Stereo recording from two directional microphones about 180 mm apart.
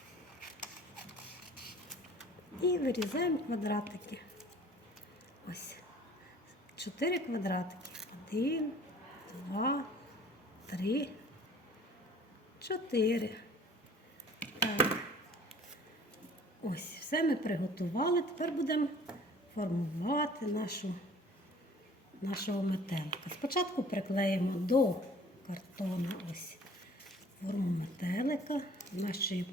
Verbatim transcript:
І вирізаємо квадратики. Ось. Чотири квадратики. Один, два, три, чотири. Так. Ось, все ми приготували. Тепер будемо формувати нашу, нашого метелика. Спочатку приклеїмо до картону ось форму метелика, змащуємо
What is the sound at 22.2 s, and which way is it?
A woman's voice, 60° left (ahead or behind).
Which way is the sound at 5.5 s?
65° left (ahead or behind).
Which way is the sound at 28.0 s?
55° left (ahead or behind).